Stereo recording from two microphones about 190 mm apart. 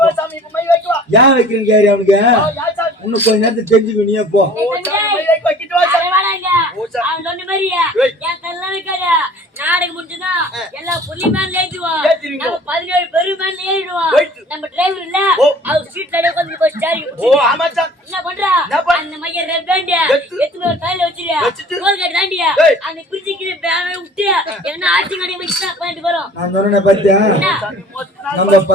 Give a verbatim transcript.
சாமி இப்ப மை வைக்கவா ஏன் வைக்கிறீங்க கேரி அவனுக்கு இன்னும் கொஞ்ச நேரத்துக்கு தெரிஞ்சுக்க நீயே போ மை வைக்க வைக்கிட்டு வா சாமி வாடாங்க அவன் சொன்ன மாதிரியா என் கல்ல வைக்காத நாடகம் முடிஞ்சனா எல்லா புலி மேல ஏத்துவா நம்ம பதினேழு பெரு மேல ஏறிடுவோம் நம்ம டிரைவர் இல்ல அவர் சீட்ல உட்கார்ந்து போய் ஸ்டேரிங் ஓ ஆமா சார் என்ன பண்றா அந்த மைய ரெட் பேண்ட் எத்தனை ஒரு கையில வச்சிரியா கோல் கட் தாண்டியா அந்த பிரிச்சிக்கிற பேனை விட்டு என்ன ஆர்டிங் அடி வச்சா பாயிண்ட் வரும் நான் சொன்னேன் பாத்தியா நம்ம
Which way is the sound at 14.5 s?
5° right (ahead or behind).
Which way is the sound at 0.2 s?
10° left (ahead or behind).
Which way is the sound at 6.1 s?
10° right (ahead or behind).